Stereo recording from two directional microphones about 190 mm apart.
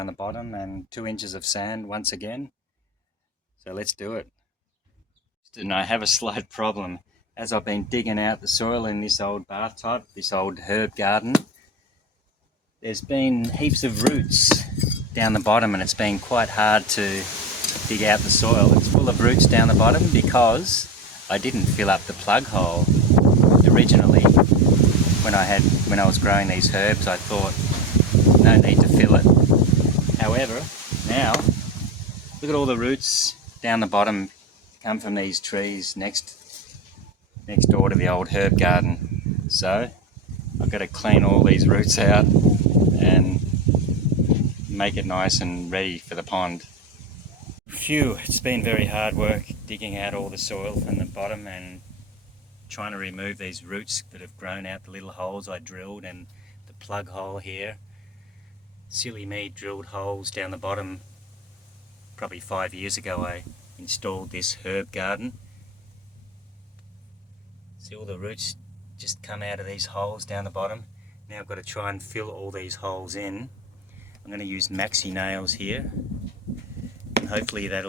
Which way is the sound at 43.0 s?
Centre (ahead or behind).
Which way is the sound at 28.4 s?
5° left (ahead or behind).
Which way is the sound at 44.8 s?
Centre (ahead or behind).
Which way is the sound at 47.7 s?
10° right (ahead or behind).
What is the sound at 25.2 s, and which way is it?
Speech, 15° left (ahead or behind).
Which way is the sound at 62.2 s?
5° right (ahead or behind).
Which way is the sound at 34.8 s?
20° left (ahead or behind).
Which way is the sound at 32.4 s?
Centre (ahead or behind).